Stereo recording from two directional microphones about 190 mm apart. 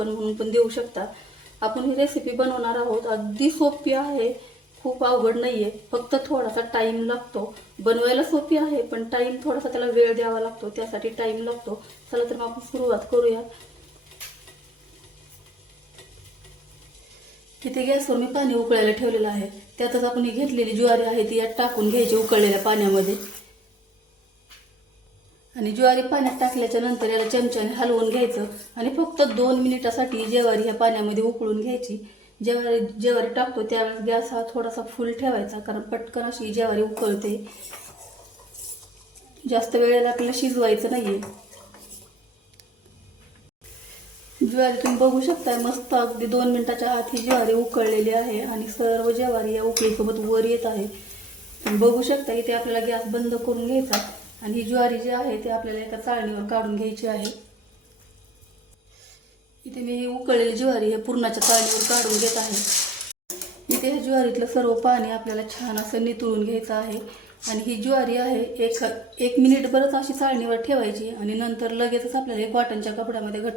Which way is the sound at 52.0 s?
40° right (ahead or behind).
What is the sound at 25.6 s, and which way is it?
A woman's voice, 55° right (ahead or behind).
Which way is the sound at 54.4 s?
45° right (ahead or behind).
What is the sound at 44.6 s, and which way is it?
Speech, 40° right (ahead or behind).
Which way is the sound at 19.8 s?
35° right (ahead or behind).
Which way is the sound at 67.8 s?
50° right (ahead or behind).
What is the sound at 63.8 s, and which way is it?
A woman's voice, 45° right (ahead or behind).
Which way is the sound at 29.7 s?
35° right (ahead or behind).